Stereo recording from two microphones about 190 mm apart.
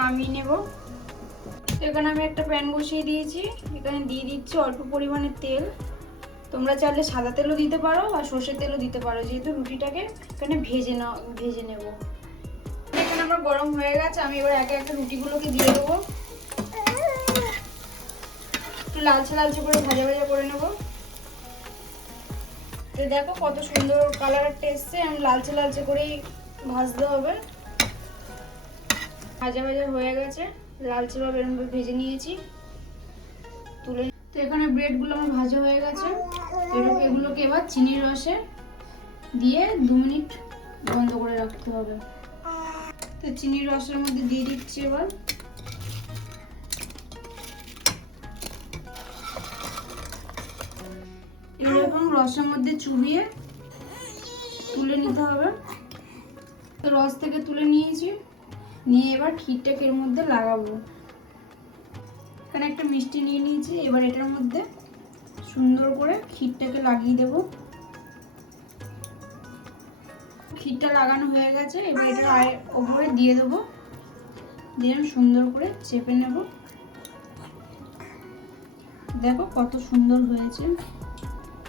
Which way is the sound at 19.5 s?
Centre (ahead or behind).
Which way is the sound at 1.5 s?
Centre (ahead or behind).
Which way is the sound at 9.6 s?
Centre (ahead or behind).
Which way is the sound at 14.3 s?
Centre (ahead or behind).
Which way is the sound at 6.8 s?
Centre (ahead or behind).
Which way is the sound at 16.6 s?
Centre (ahead or behind).